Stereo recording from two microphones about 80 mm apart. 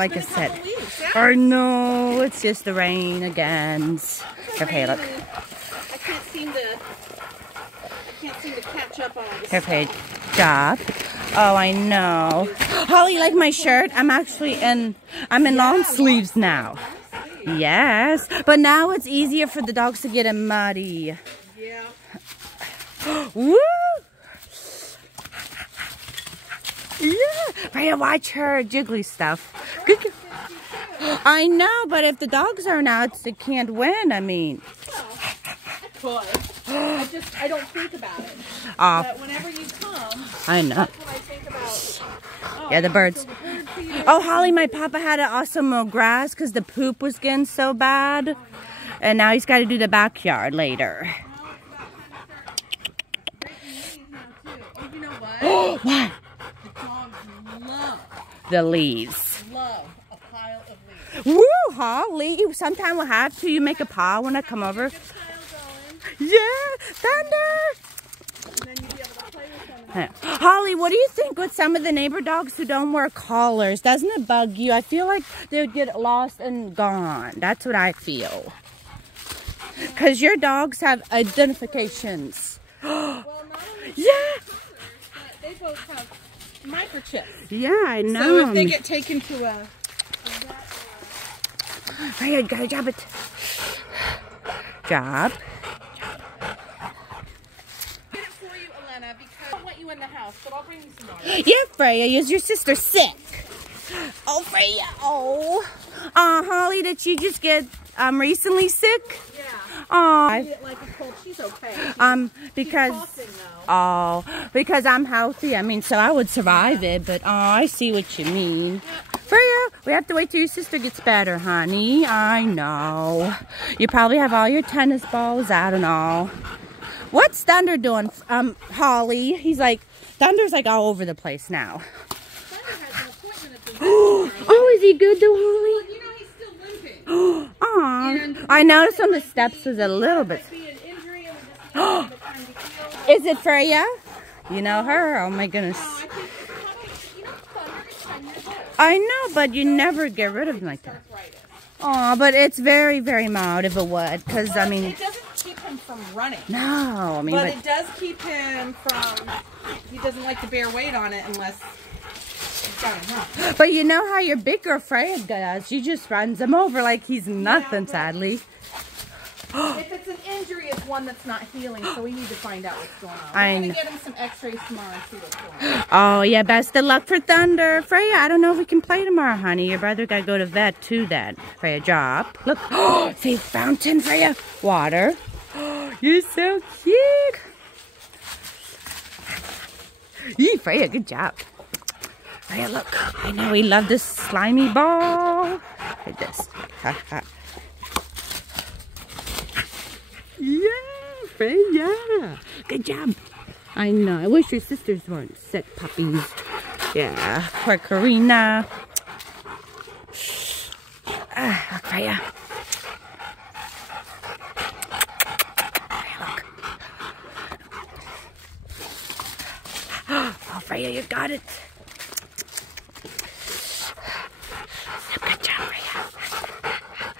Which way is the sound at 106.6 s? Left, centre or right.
Right.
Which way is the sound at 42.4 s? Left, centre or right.
Right.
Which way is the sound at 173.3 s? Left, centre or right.
Right.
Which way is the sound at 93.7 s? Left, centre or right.
Right.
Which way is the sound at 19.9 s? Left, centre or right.
Right.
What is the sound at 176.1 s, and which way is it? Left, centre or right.
Speech, centre.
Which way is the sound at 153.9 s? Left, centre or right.
Right.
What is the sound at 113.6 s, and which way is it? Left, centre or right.
Speech, centre.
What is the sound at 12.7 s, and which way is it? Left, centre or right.
Speech, right.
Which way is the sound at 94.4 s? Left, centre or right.
Right.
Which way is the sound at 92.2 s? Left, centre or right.
Right.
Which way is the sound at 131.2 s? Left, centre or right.
Right.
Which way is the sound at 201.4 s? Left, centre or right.
Right.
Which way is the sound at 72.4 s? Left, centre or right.
Right.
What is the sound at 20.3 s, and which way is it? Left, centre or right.
Speech, right.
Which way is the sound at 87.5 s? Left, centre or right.
Right.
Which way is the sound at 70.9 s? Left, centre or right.
Right.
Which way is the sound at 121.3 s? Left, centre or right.
Right.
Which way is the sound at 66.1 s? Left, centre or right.
Right.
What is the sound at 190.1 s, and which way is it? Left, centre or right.
Speech, right.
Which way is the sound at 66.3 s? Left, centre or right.
Right.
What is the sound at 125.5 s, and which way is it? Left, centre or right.
Speech, right.